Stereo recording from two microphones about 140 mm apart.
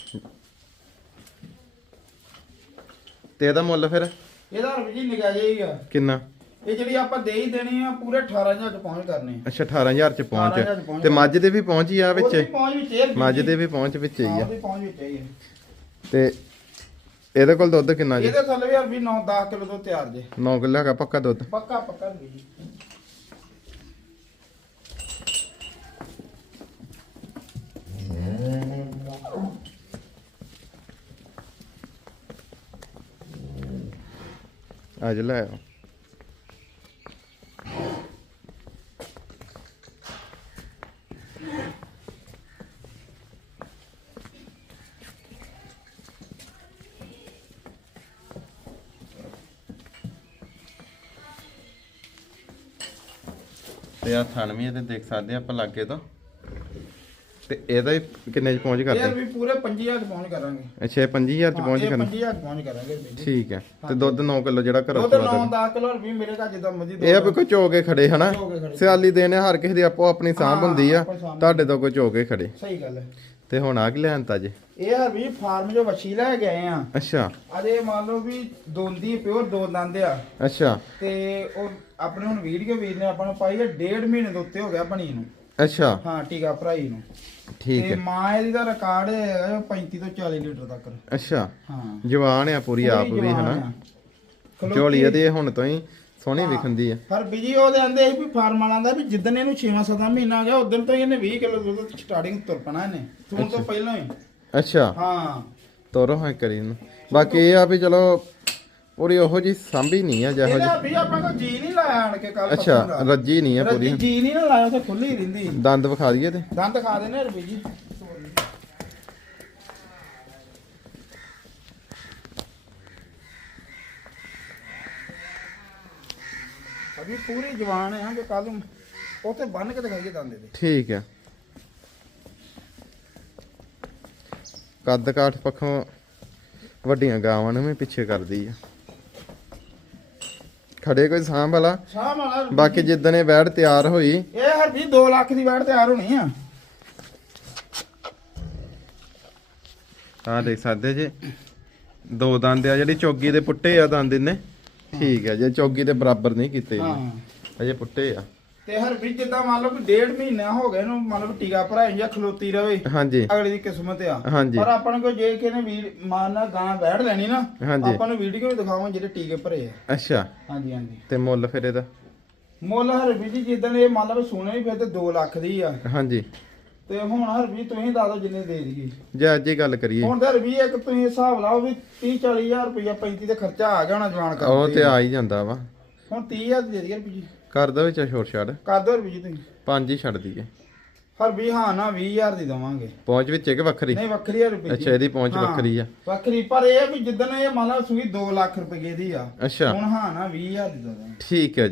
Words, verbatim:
ਤੇ ਇਹਦਾ ਮੁੱਲ ਫਿਰ ਇਹਦਾ ਰੁਪਏ ਜੀ ਨਿਕਾ ਜਾਏਗਾ ਕਿੰਨਾ ਇਹ ਜਿਹੜੀ ਆਪਾਂ ਦੇ ਹੀ ਦੇਣੀ ਆ ਪੂਰੇ ਅਠਾਰਾਂ ਹਜ਼ਾਰ ਚ ਪਹੁੰਚ ਕਰਨੇ ਆ। ਅੱਛਾ ਅਠਾਰਾਂ ਹਜ਼ਾਰ ਚ ਪਹੁੰਚ ਤੇ ਮੱਝ ਦੇ ਵੀ ਪਹੁੰਚ ਹੀ ਆ ਵਿੱਚ ਮੱਝ ਦੇ ਵੀ ਪਹੁੰਚ ਵਿੱਚ ਹੀ ਆ ਤੇ ਇਹਦੇ ਕੋਲ ਦੁੱਧ ਕਿੰਨਾ ਜੀ ਇਹਦੇ ਥੱਲੇ ਯਾਰ ਵੀ ਨੌ ਦਸ ਕਿਲੋ ਤੋਂ ਤਿਆਰ ਜੇ ਨੌ ਕਿਲੋ ਹੈਗਾ ਪੱਕਾ ਦੁੱਧ ਪੱਕਾ ਪੱਕਾ ਜੀ। ਅੱਜ ਲੈ ਆਓ ਤੇ ਆ ਥਣ ਵੀ ਇਹਦੇ ਦੇਖ ਸਕਦੇ ਆਪਾਂ ਲਾਗੇ ਤੋਂ ਤੇ ਇਹਦਾ ਕਿੰਨੇ ਚ ਪਹੁੰਚ ਕਰਦੇ ਇਹ ਵੀ ਪੂਰੇ ਪੰਜੀ ਹਜ਼ਾਰ ਚ ਪਹੁੰਚ ਕਰਾਂਗੇ। ਅੱਛਾ ਪੰਜੀ ਹਜ਼ਾਰ ਚ ਪਹੁੰਚ ਕਰਾਂਗੇ ਪੰਜੀ ਹਜ਼ਾਰ ਪਹੁੰਚ ਕਰਾਂਗੇ ਠੀਕ ਹੈ। ਤੇ ਦੁੱਧ ਨੌ ਕਿਲੋ ਜਿਹੜਾ ਘਰੋਂ ਦੁੱਧ ਨੌ ਦਸ ਕਿਲੋ ਵੀ ਮੇਰੇ ਘਰ ਜਿੱਦਾਂ ਮਰਜ਼ੀ ਇਹ ਆ ਵੀ ਕੋਈ ਚੋ ਕੇ ਖੜੇ ਹਨਾ ਸਿਆਲੀ ਦੇਣੇ ਹਰ ਕਿਸੇ ਦੀ ਆਪੋ ਆਪਣੀ ਸਾਂਭ ਹੁੰਦੀ ਆ ਤੁਹਾਡੇ ਤੋਂ ਕੋਈ ਚੋ ਕੇ ਖੜੇ ਸਹੀ ਗੱਲ ਹੈ। ਤੇ ਹੁਣ ਆ ਕੀ ਲੈਣ ਤਾ ਜੇ ਇਹ ਆ ਵੀ ਫਾਰਮ ਜੋ ਵੱਛੀ ਲੈ ਗਏ ਆ। ਅੱਛਾ ਅਜੇ ਮੰਨ ਲਓ ਵੀ ਦੋਂਦੀ ਪਿਓਰ ਦੋ ਦੰਦ ਆ। ਅੱਛਾ ਤੇ ਉਹ ਆਪਣੇ ਹੁਣ ਵੀਡੀਓ ਵੀਰ ਨੇ ਆਪਾਂ ਨੂੰ ਪਾਈ ਹੈ ਡੇਢ ਮਹੀਨੇ ਦੇ ਉੱਤੇ ਹੋ ਗਿਆ ਬਣੀ ਨੂੰ। ਅੱਛਾ ਹਾਂ ਟੀਕਾ ਭਰਾਈ ਨੂੰ ਠੀਕ ਹੈ। ਤੇ ਮਾਂ ਇਹਦੀ ਦਾ ਰਿਕਾਰਡ ਹੈ ਪੈਂਤੀ ਤੋਂ ਚਾਲੀ ਲੀਟਰ ਤੱਕ। ਅੱਛਾ ਹਾਂ ਜਵਾਨ ਆ ਪੂਰੀ ਆਪ ਵੀ ਹਨਾ ਝੋਲੀ ਇਹਦੀ ਹੁਣ ਤੋਂ ਹੀ ਸੋਹਣੀ ਵਿਖੰਦੀ ਆ। ਪਰ ਬੀਜੀ ਉਹਦੇ ਆਂਦੇ ਵੀ ਫਾਰਮ ਵਾਲਾ ਦਾ ਵੀ ਜਿੱਦਣ ਇਹਨੂੰ ਛੇਵਾਂ ਸੱਤਾਂ ਮਹੀਨਾ ਆ ਗਿਆ ਉਦੋਂ ਤੋਂ ਇਹਨੇ ਵੀਹ ਕਿਲੋ ਦੁੱਧ ਸਟਾਰਟਿੰਗ ਤੁਰ ਪਣਾ ਇਹਨੇ ਤੋਂ ਤੋਂ ਪਹਿਲਾਂ ਹੀ। ਅੱਛਾ ਹਾਂ ਤੋਰੋ ਹਾਂ ਕਰੀ ਨੂੰ ਬਾਕੀ ਇਹ ਆ ਵੀ ਚਲੋ ਪੂਰੀ ਉਹੋ ਜੀ ਸਾਂਭੀ ਨਹੀਂ ਆ ਜਿਹੋ ਜੀ ਇਹਦਾ ਵੀ ਆਪਾਂ ਕੋ ਜੀ ਨਹੀਂ ਲਾਇਆ ਆਣ ਕੇ ਕੱਲ। ਅੱਛਾ ਰੱਜੀ ਨਹੀਂ ਆ ਪੂਰੀ ਜੀ ਨਹੀਂ ਨਾ ਲਾਇਆ ਤੇ ਖੁੱਲੀ ਰਹਿੰਦੀ। ਦੰਦ ਵਿਖਾ ਦਈਏ ਤੇ ਦੰਦ ਖਾ ਦੇਣੇ ਰਵੀ ਜੀ ਅਭੀ ਪੂਰੀ ਜਵਾਨ ਹੈ ਕਿ ਕੱਲ ਨੂੰ ਉੱਥੇ ਬੰਨ ਕੇ ਦਿਖਾਈਏ ਦੰਦ ਦੇ ਠੀਕ ਹੈ। ਕੱਦ ਕਾਠ ਪੱਖੋਂ ਵੱਡੀਆਂ ਗਾਵਾਂ ਨੂੰ ਵੀ ਪਿੱਛੇ ਕਰਦੀ ਆ ਖੜੇ ਕੋਈ ਸਾਂਭ ਵਾਲਾ ਸਾਂਭ ਵਾਲਾ ਬਾਕੀ ਜਿੱਦਣ ਇਹ ਵੈੜ ਤਿਆਰ ਹੋਈ ਇਹ ਹਰ ਵੀ ਦੋ ਲੱਖ ਦੀ ਵੈੜ ਤਿਆਰ ਹੋਣੀ ਆ। ਆ ਦੇਖ ਸਕਦੇ ਜੇ ਦੋ ਦੰਦ ਆ ਜਿਹੜੀ ਚੋਗੀ ਦੇ ਪੁੱਟੇ ਆ ਦੰਦ ਇਹਨੇ ਠੀਕ ਹੈ ਜੇ ਚੋਗੀ ਦੇ ਬਰਾਬਰ ਨਹੀਂ ਕੀਤੇ ਅਜੇ ਪੁੱਟੇ ਆ। ਤੇ ਹਰ ਵੀ ਜਿੱਦਾਂ ਮੰਨ ਲਓ ਵੀ ਡੇਢ ਮਹੀਨਾ ਹੋ ਗਿਆ ਇਹਨੂੰ ਮੰਨ ਲਓ ਟੀਕਾ ਭਰਾਈ ਜਾਂ ਖਲੋਤੀ ਰਵੇ ਹਾਂਜੀ ਅਗਲੇ ਦੀ ਕਿਸਮਤ ਆ। ਪਰ ਆਪਾਂ ਨੂੰ ਕੋਈ ਜੇ ਕਿਸੇ ਨੇ ਮਾਨ ਨਾਲ ਗਾਂ ਵੈੜ ਲੈਣੀ ਨਾ ਆਪਾਂ ਨੂੰ ਵੀਡੀਓ ਵੀ ਦਿਖਾਵਾਂ ਜਿਹੜੇ ਟੀਕੇ ਭਰੇ ਆ। ਅੱਛਾ ਹਾਂਜੀ ਹਾਂਜੀ ਤੇ ਮੁੱਲ ਫਿਰ ਇਹਦਾ ਮੁੱਲ ਹਰ ਵੀ ਜੀ ਜਿੱਦਾਂ ਇਹ ਮੰਨ ਲਓ ਸੋਨੇ ਵੀ ਫਿਰ ਤੇ ਦੋ ਲੱਖ ਦੀ ਆ। ਹਾਂਜੀ ਤੇ ਹੁਣ ਹਰ ਵੀ ਤੁਸੀਂ ਦੱਸ ਦਿਓ ਜਿੰਨੇ ਦੇ ਦਈਏ ਜੇ ਅੱਜ ਹੀ ਗੱਲ ਕਰੀਏ ਹੁਣ ਹਰ ਵੀ ਇੱਕ ਤੁਸੀਂ ਹਿਸਾਬ ਲਾਓ ਵੀ ਤੀਹ ਚਾਲੀ ਹਜ਼ਾਰ ਰੁਪਇਆ ਪੈਂਤੀ ਤੇ ਖਰਚਾ ਆ ਗਿਆ ਹੋਣਾ ਜਵਾਨ ਕਰ ਉਹ ਤੇ ਆ ਹੀ ਜਾਂਦਾ ਵਾ ਹੁਣ ਤੀਹ ਹਜ਼ਾਰ ਦੇ ਦਈਏ ਰੁਪਏ ਕਰ ਦੋ ਵਿੱਚ ਛੋਟ ਛੱਡ ਕਰ ਦੋ ਰੁਪਏ ਤੁਸੀਂ ਪੰਜ ਹੀ ਛੱਡ ਦਈਏ ਹਰ ਵੀ ਹਾਂ ਨਾ ਵੀਹ ਹਜ਼ਾਰ ਦੀ ਦਵਾਂਗੇ ਪਹੁੰਚ ਵਿੱਚ ਇੱਕ ਵੱਖਰੀ ਨਹੀਂ ਵੱਖਰੀ ਰੁਪਏ ਅੱਛਾ ਇਹਦੀ ਪਹੁੰਚ ਵੱਖਰੀ ਆ ਵੱਖਰੀ ਪਰ ਇਹ ਵੀ ਜਿੱਦਣ ਇਹ ਮੰਨ ਲਾ ਸੂਈ ਦੋ ਲੱਖ ਰੁਪਏ ਦੀ ਆ। ਅੱਛਾ ਹੁਣ ਹਾਂ ਨਾ ਵੀਹ ਹਜ਼ਾਰ ਦੀ ਦਵਾਂਗੇ ਠੀਕ ਹੈ।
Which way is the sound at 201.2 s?
30° left (ahead or behind).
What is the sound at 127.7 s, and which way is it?
Speech, 15° left (ahead or behind).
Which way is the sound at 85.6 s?
25° left (ahead or behind).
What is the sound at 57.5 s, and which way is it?
Speech, 20° left (ahead or behind).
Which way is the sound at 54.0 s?
5° left (ahead or behind).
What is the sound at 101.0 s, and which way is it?
A man's voice, 65° right (ahead or behind).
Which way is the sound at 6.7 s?
5° left (ahead or behind).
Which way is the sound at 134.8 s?
30° left (ahead or behind).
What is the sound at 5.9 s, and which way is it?
Speech, 15° left (ahead or behind).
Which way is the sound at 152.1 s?
15° left (ahead or behind).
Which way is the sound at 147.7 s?
10° left (ahead or behind).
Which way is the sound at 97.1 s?
60° right (ahead or behind).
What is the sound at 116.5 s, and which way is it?
Speech, 35° right (ahead or behind).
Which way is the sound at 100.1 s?
90° right.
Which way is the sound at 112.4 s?
25° left (ahead or behind).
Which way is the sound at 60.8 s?
20° left (ahead or behind).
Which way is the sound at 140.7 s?
25° left (ahead or behind).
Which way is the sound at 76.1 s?
Centre (ahead or behind).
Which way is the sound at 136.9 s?
25° left (ahead or behind).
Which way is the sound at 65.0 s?
10° left (ahead or behind).